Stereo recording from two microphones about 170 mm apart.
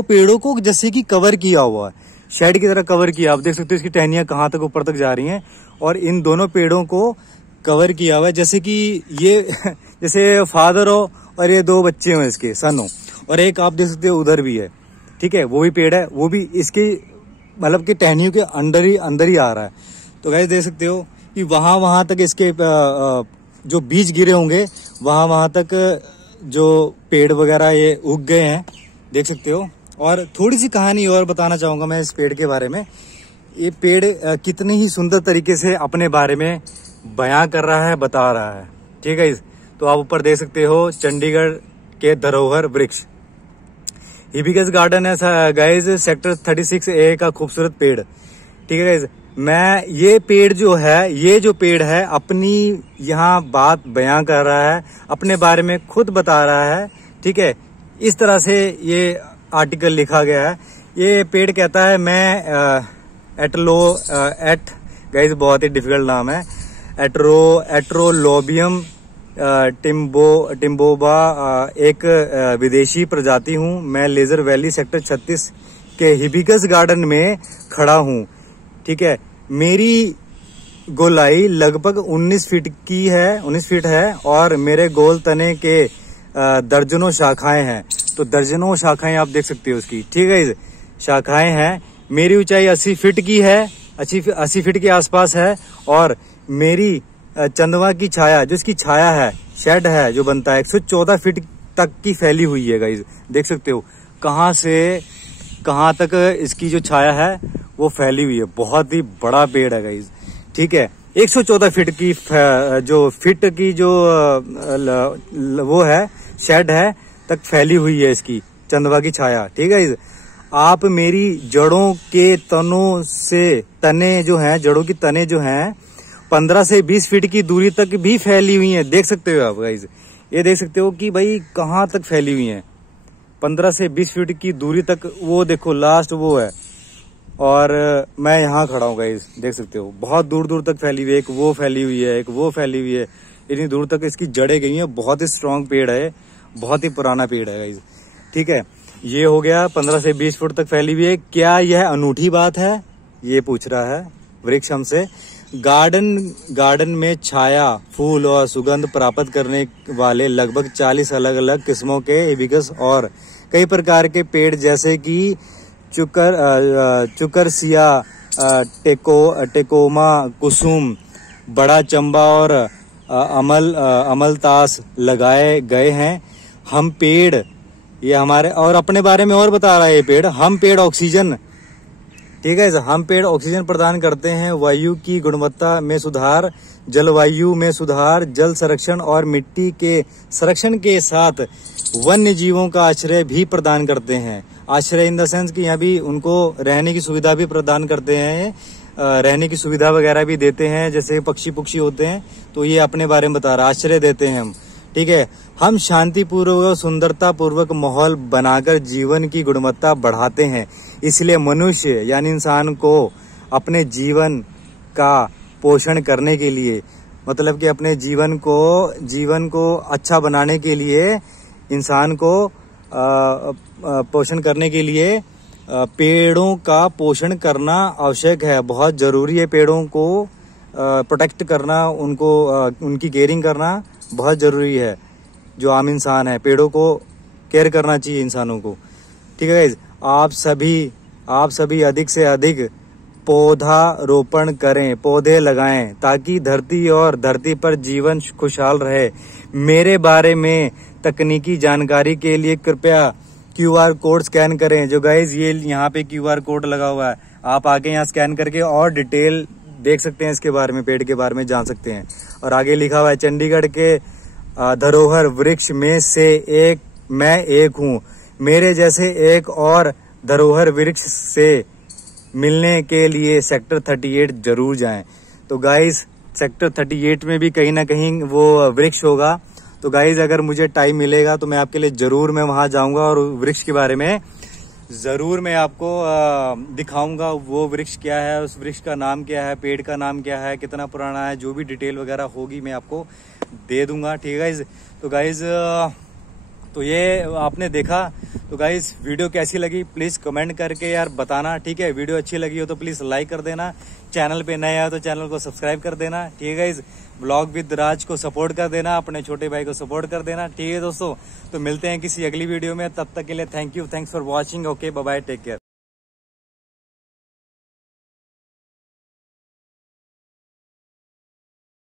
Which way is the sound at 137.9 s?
15° left (ahead or behind).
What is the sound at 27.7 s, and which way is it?
Speech, 35° left (ahead or behind).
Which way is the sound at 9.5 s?
15° left (ahead or behind).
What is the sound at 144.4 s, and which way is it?
Speech, 35° left (ahead or behind).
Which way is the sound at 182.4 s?
20° left (ahead or behind).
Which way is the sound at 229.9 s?
20° left (ahead or behind).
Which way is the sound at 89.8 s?
15° left (ahead or behind).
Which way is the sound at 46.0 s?
10° left (ahead or behind).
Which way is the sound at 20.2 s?
35° left (ahead or behind).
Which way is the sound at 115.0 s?
15° left (ahead or behind).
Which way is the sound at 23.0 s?
20° left (ahead or behind).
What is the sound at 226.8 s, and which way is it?
A man's voice, 20° left (ahead or behind).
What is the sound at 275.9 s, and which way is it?
Speech, 15° left (ahead or behind).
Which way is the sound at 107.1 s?
15° left (ahead or behind).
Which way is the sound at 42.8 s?
15° left (ahead or behind).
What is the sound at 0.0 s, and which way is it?
Speech, 35° left (ahead or behind).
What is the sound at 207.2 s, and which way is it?
A man's voice, 20° left (ahead or behind).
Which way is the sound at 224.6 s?
35° left (ahead or behind).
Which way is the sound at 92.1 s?
10° left (ahead or behind).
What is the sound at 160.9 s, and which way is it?
A man's voice, 20° left (ahead or behind).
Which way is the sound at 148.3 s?
15° left (ahead or behind).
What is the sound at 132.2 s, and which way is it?
Speech, 5° left (ahead or behind).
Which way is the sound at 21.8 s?
25° left (ahead or behind).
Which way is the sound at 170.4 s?
40° left (ahead or behind).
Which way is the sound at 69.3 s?
15° left (ahead or behind).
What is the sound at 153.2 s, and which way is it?
Speech, 15° left (ahead or behind).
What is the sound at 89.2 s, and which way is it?
Speech, centre (ahead or behind).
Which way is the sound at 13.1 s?
40° left (ahead or behind).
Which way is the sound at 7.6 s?
30° left (ahead or behind).